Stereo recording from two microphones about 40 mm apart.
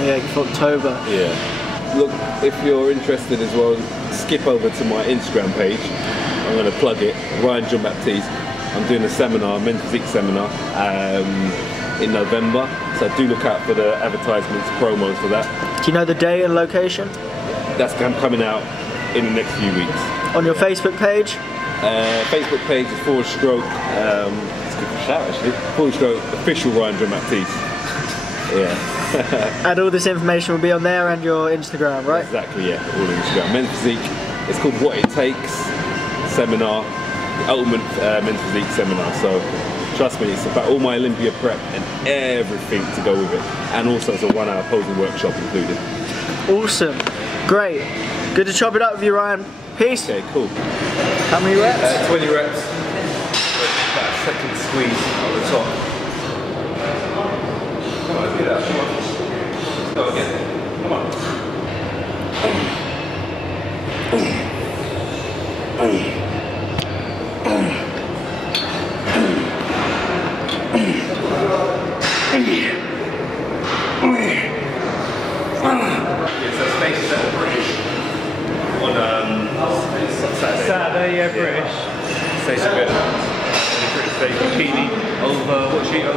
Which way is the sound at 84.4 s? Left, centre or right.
Centre.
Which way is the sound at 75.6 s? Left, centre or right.
Centre.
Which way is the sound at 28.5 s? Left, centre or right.
Centre.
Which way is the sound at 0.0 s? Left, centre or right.
Centre.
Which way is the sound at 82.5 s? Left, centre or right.
Centre.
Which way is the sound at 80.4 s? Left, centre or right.
Centre.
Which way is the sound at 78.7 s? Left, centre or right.
Centre.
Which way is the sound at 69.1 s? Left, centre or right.
Centre.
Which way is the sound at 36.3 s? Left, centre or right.
Centre.